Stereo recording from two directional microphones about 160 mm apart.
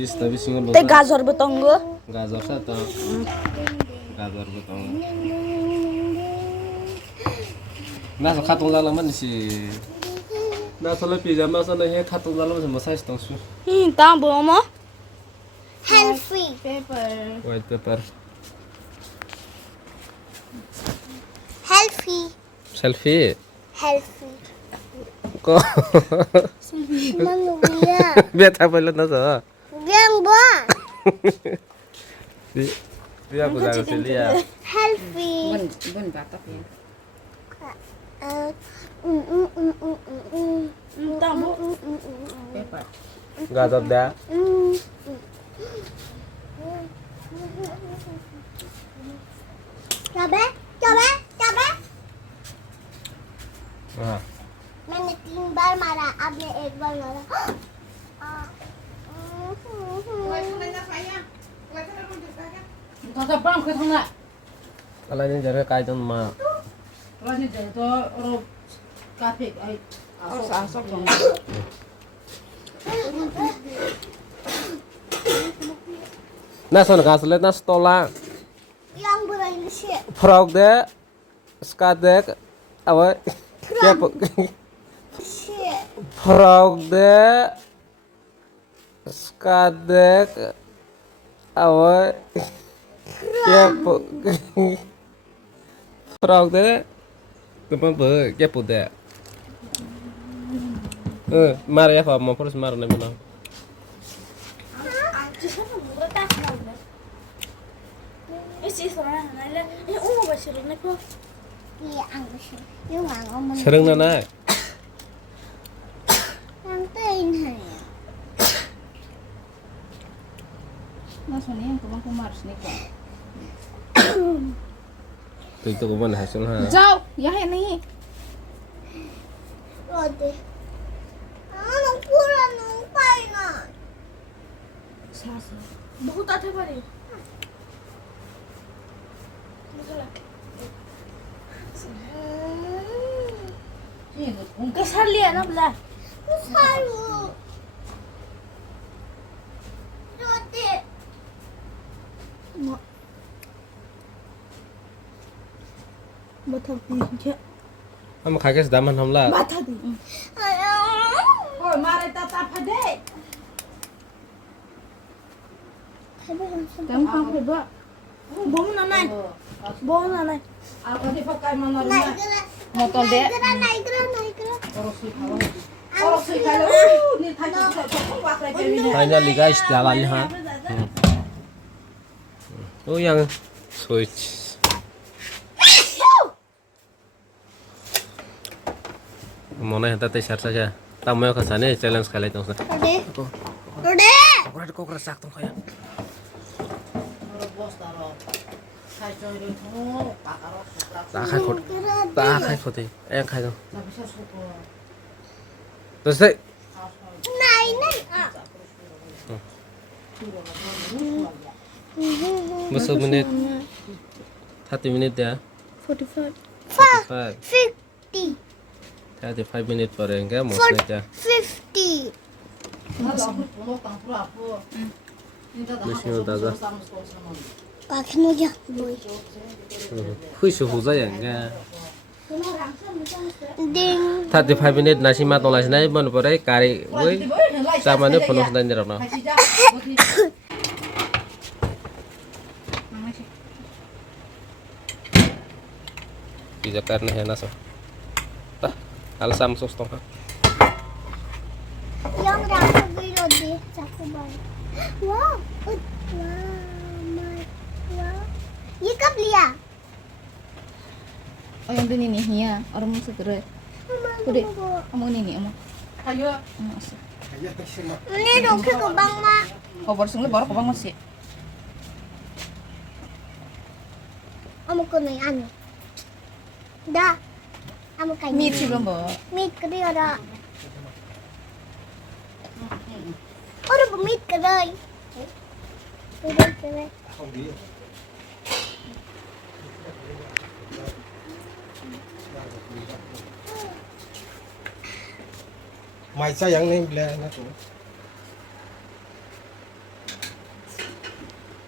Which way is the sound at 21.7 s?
Centre (ahead or behind).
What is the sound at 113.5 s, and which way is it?
Speech, 50° left (ahead or behind).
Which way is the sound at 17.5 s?
75° left (ahead or behind).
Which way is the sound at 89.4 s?
25° left (ahead or behind).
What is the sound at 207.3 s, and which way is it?
Children playing, 70° left (ahead or behind).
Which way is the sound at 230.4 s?
15° right (ahead or behind).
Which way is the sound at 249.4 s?
Centre (ahead or behind).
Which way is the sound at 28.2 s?
15° left (ahead or behind).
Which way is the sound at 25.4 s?
25° left (ahead or behind).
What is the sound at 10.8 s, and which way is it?
Speech, 20° left (ahead or behind).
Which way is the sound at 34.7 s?
5° right (ahead or behind).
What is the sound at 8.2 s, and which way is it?
A man's voice, 25° left (ahead or behind).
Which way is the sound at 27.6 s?
20° left (ahead or behind).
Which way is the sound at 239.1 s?
15° left (ahead or behind).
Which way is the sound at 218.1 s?
10° left (ahead or behind).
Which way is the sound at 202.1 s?
30° left (ahead or behind).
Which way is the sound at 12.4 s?
40° left (ahead or behind).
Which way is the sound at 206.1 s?
25° left (ahead or behind).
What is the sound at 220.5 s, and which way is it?
A child's voice, 20° left (ahead or behind).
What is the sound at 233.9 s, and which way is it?
Speech, 10° right (ahead or behind).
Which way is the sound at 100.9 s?
45° left (ahead or behind).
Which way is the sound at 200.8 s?
25° left (ahead or behind).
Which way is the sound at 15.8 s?
85° left.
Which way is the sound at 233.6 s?
10° left (ahead or behind).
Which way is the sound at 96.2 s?
35° left (ahead or behind).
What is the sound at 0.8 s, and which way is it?
Speech, 5° left (ahead or behind).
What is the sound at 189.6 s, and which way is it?
Speech, 10° left (ahead or behind).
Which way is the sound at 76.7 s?
30° left (ahead or behind).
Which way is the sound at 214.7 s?
5° right (ahead or behind).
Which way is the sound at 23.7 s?
Centre (ahead or behind).